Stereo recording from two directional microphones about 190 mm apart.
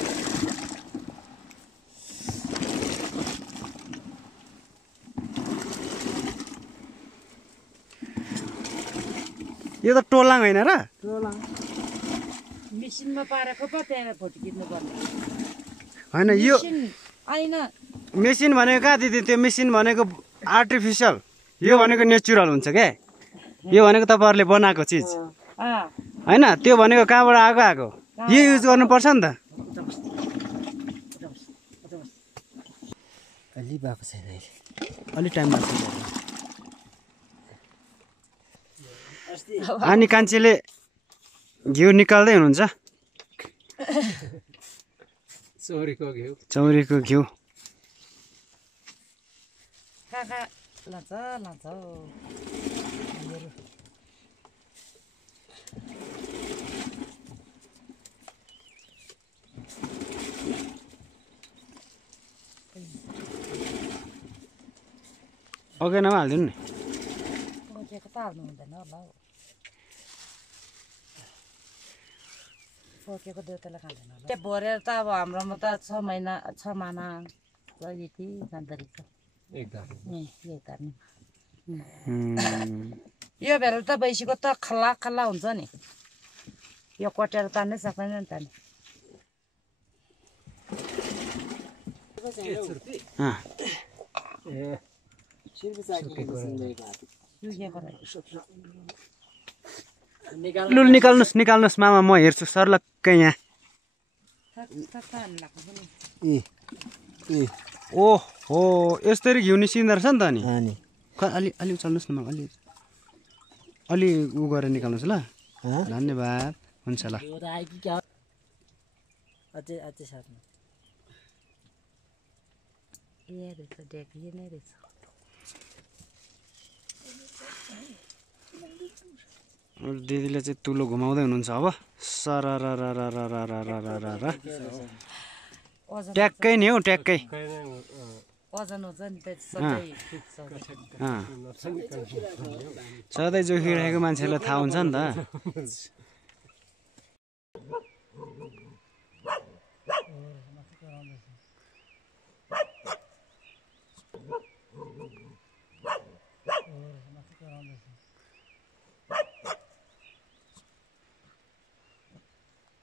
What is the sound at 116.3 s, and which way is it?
Speech, 5° right (ahead or behind).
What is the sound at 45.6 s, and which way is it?
Speech, 45° right (ahead or behind).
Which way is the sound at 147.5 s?
10° left (ahead or behind).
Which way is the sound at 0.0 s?
35° left (ahead or behind).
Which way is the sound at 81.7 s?
Centre (ahead or behind).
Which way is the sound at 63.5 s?
40° left (ahead or behind).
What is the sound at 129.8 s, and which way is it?
Speech, 5° right (ahead or behind).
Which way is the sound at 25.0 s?
20° left (ahead or behind).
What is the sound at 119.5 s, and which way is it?
Speech, 30° left (ahead or behind).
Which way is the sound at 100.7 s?
5° left (ahead or behind).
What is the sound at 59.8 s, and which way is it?
Train, 40° left (ahead or behind).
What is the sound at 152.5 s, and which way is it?
Dog, 15° left (ahead or behind).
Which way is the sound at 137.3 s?
30° right (ahead or behind).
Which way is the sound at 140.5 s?
30° right (ahead or behind).